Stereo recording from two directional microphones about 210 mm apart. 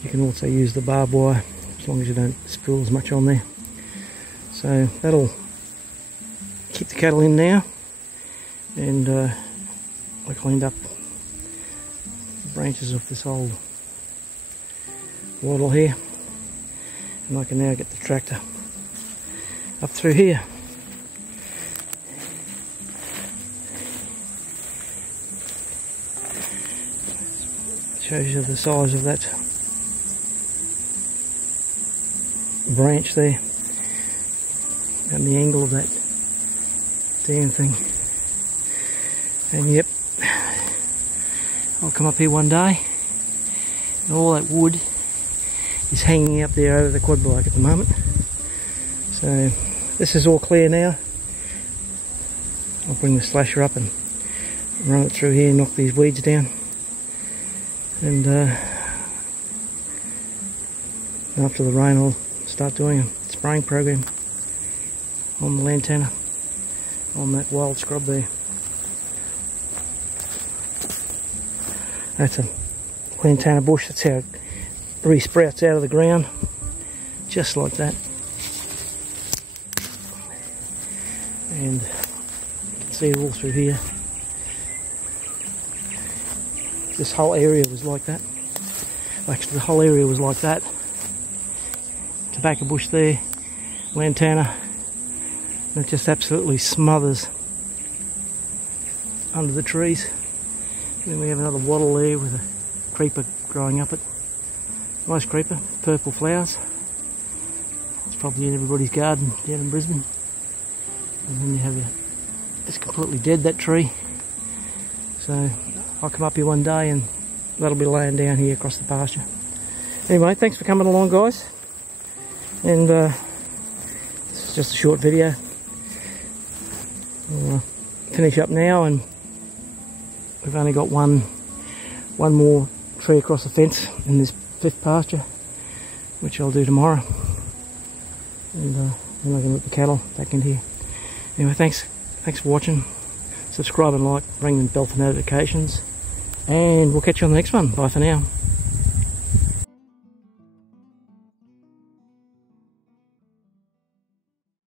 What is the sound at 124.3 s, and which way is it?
Cricket, 15° right (ahead or behind).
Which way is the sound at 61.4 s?
5° left (ahead or behind).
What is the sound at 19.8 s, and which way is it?
Insect, centre (ahead or behind).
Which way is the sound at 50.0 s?
5° right (ahead or behind).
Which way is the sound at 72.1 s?
10° right (ahead or behind).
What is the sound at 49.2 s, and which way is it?
Speech, 5° left (ahead or behind).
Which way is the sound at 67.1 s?
Centre (ahead or behind).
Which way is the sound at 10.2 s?
5° left (ahead or behind).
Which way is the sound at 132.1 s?
15° left (ahead or behind).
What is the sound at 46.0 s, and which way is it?
Speech, centre (ahead or behind).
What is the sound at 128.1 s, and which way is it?
Speech, 15° right (ahead or behind).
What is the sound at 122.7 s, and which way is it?
Speech, 15° right (ahead or behind).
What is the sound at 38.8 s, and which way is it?
Cricket, centre (ahead or behind).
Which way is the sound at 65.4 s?
Centre (ahead or behind).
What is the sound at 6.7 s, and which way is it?
Speech, centre (ahead or behind).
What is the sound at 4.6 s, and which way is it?
Insect, centre (ahead or behind).